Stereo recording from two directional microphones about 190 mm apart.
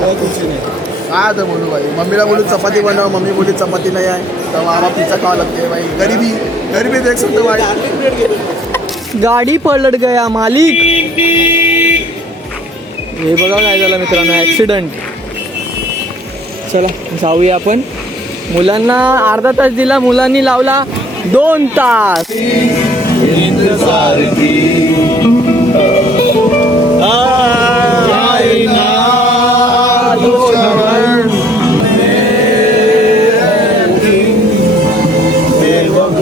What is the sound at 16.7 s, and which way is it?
Speech, 40° right (ahead or behind).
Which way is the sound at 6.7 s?
Centre (ahead or behind).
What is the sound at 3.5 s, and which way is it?
Speech, 15° right (ahead or behind).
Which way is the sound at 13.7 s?
25° right (ahead or behind).